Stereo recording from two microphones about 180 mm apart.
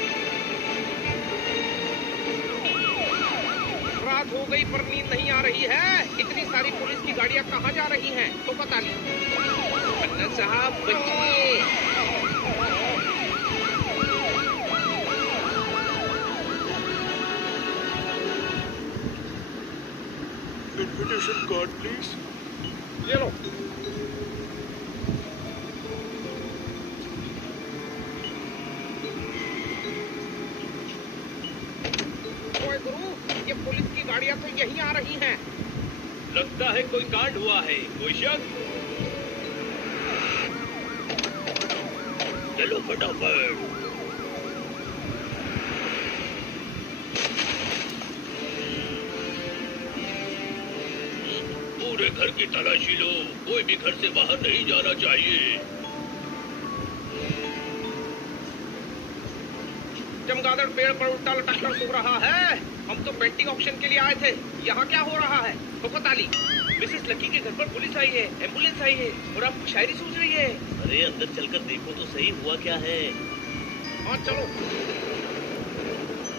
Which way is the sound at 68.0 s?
10° left (ahead or behind).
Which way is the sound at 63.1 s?
15° left (ahead or behind).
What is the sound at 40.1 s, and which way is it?
Vehicle, 60° left (ahead or behind).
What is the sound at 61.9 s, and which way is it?
Speech, 55° left (ahead or behind).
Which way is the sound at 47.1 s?
60° left (ahead or behind).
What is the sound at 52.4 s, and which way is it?
Speech, 15° left (ahead or behind).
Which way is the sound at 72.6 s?
15° left (ahead or behind).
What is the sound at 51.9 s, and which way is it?
Music, 15° left (ahead or behind).